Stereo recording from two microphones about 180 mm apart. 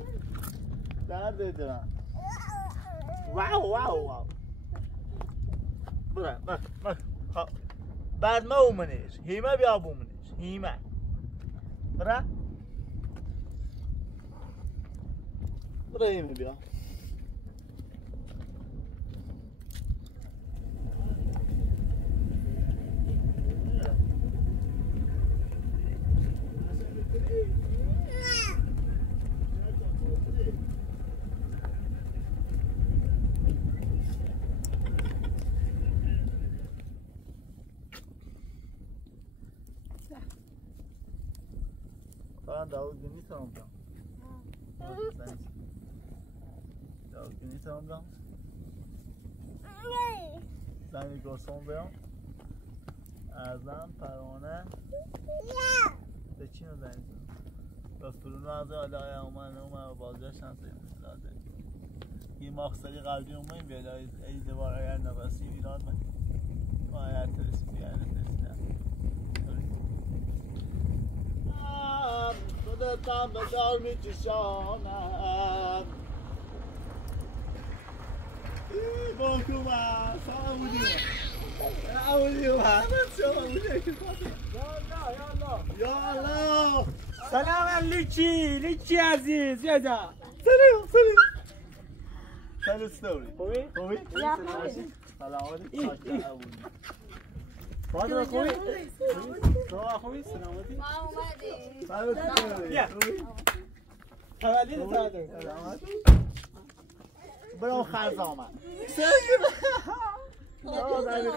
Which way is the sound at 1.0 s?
25° right (ahead or behind).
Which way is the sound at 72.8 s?
30° left (ahead or behind).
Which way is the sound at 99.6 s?
20° right (ahead or behind).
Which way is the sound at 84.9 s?
10° right (ahead or behind).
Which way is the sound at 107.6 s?
15° right (ahead or behind).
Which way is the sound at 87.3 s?
20° right (ahead or behind).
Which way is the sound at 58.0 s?
10° right (ahead or behind).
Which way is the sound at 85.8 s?
60° left (ahead or behind).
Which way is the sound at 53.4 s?
20° right (ahead or behind).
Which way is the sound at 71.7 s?
35° left (ahead or behind).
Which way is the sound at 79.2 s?
50° left (ahead or behind).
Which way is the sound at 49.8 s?
10° left (ahead or behind).